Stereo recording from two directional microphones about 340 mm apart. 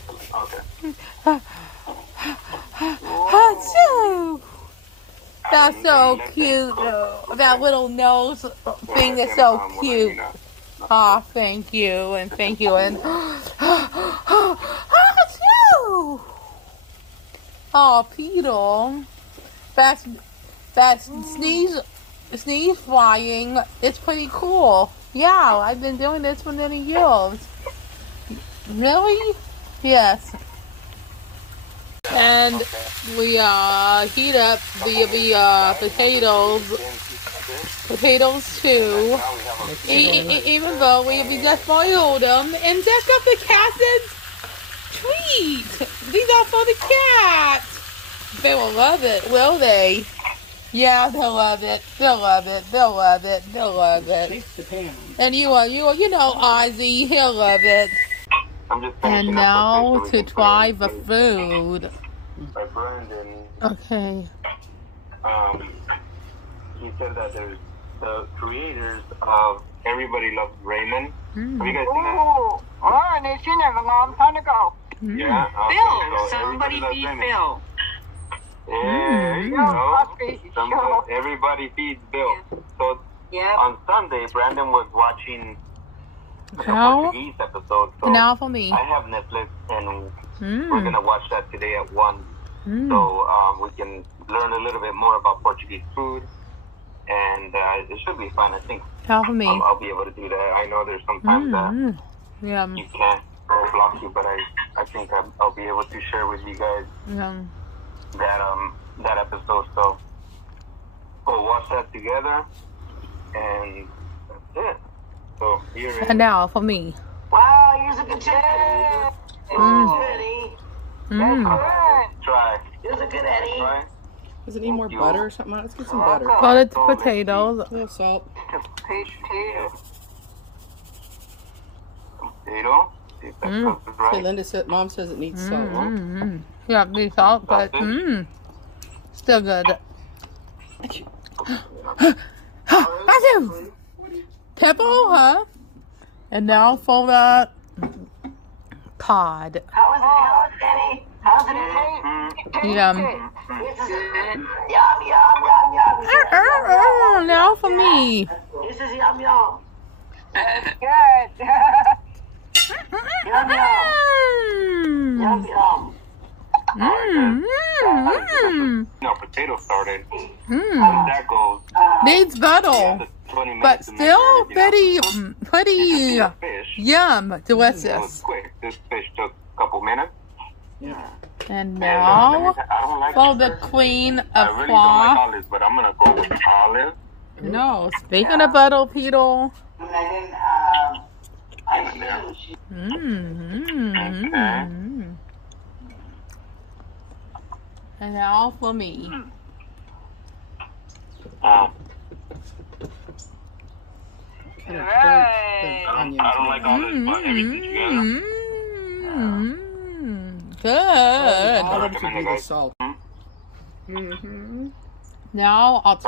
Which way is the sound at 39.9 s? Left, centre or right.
Centre.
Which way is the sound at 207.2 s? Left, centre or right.
Left.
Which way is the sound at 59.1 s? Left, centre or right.
Centre.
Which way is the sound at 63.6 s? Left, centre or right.
Centre.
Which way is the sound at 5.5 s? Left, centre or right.
Centre.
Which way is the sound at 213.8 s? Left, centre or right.
Centre.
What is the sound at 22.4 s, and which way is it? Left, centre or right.
Speech, centre.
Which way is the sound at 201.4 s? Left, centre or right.
Left.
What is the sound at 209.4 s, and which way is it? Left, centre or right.
Speech, centre.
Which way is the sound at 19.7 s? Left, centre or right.
Centre.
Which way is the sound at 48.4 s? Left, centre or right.
Centre.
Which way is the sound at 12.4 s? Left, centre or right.
Centre.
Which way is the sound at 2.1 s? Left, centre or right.
Centre.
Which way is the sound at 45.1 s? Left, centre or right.
Centre.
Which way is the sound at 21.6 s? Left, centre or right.
Centre.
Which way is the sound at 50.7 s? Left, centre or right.
Centre.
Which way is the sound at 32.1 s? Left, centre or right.
Centre.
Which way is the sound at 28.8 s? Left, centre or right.
Centre.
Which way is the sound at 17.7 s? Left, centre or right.
Centre.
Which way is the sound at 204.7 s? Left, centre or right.
Left.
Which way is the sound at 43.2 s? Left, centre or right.
Centre.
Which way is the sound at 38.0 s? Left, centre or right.
Centre.